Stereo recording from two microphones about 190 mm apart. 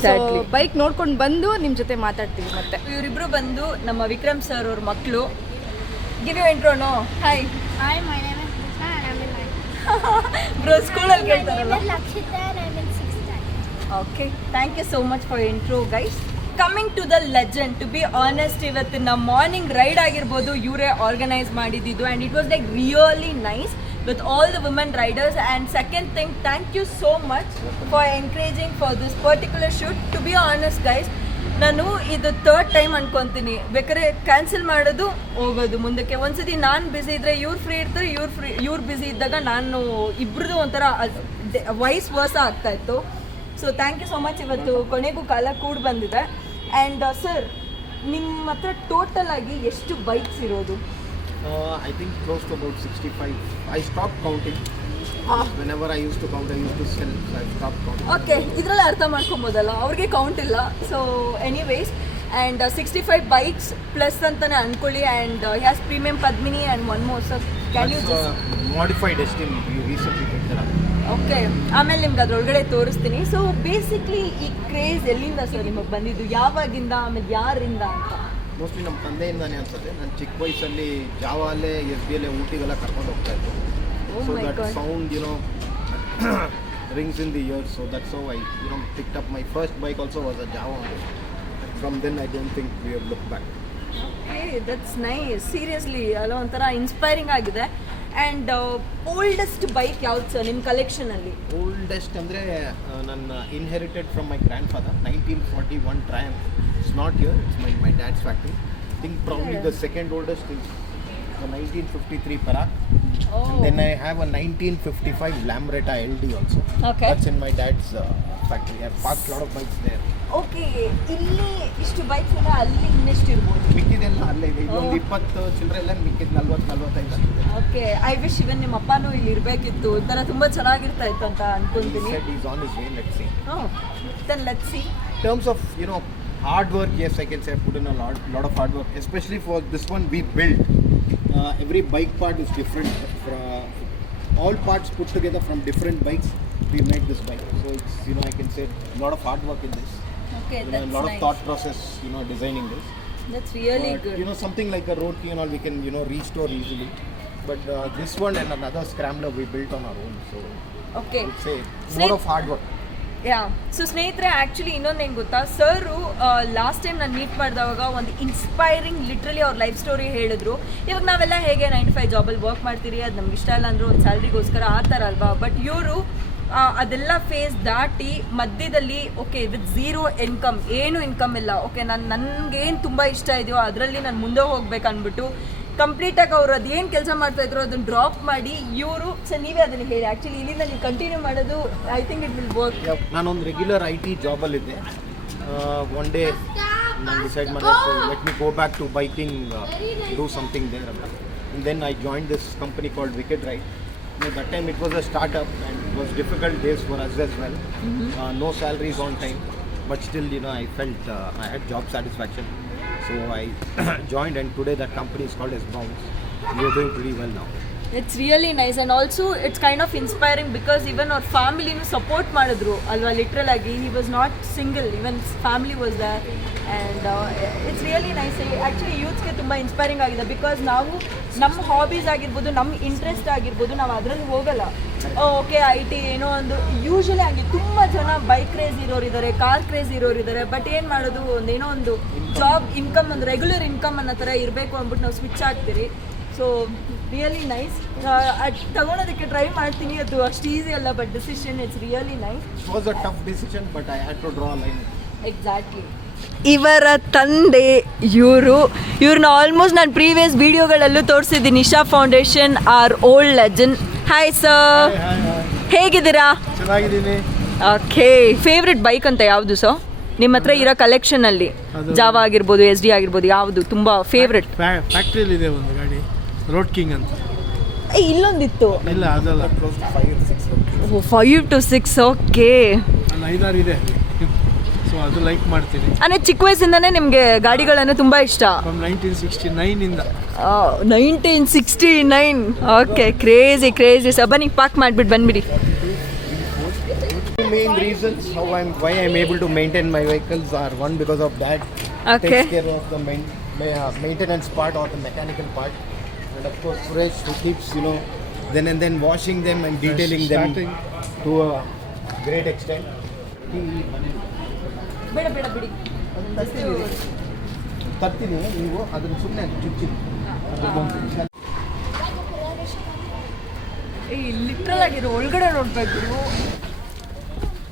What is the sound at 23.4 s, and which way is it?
A woman's voice, 10° left (ahead or behind).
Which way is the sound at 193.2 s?
5° left (ahead or behind).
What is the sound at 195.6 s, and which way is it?
Speech, 5° left (ahead or behind).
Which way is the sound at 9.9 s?
5° right (ahead or behind).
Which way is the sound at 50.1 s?
15° left (ahead or behind).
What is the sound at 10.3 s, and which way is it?
Speech, 5° left (ahead or behind).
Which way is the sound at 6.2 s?
5° left (ahead or behind).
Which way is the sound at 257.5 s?
10° right (ahead or behind).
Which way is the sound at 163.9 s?
10° left (ahead or behind).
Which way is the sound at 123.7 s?
60° left (ahead or behind).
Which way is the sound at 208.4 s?
10° left (ahead or behind).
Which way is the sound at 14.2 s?
10° left (ahead or behind).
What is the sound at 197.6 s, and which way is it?
Speech, 15° left (ahead or behind).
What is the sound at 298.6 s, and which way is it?
Speech, 10° left (ahead or behind).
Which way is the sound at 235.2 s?
10° left (ahead or behind).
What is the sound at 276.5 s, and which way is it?
Speech, centre (ahead or behind).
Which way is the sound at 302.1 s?
10° right (ahead or behind).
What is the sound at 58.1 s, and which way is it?
A woman's voice, 20° left (ahead or behind).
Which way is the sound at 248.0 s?
10° left (ahead or behind).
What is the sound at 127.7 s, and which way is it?
Speech, 15° left (ahead or behind).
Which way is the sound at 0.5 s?
10° left (ahead or behind).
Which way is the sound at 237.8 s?
15° left (ahead or behind).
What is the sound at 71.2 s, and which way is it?
Speech, 15° left (ahead or behind).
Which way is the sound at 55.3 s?
20° left (ahead or behind).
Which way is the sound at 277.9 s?
30° left (ahead or behind).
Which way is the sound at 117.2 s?
30° right (ahead or behind).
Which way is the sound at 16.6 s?
5° left (ahead or behind).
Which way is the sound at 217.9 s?
35° left (ahead or behind).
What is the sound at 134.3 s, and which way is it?
Speech, 15° left (ahead or behind).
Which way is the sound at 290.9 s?
25° left (ahead or behind).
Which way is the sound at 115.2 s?
20° right (ahead or behind).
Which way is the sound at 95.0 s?
10° left (ahead or behind).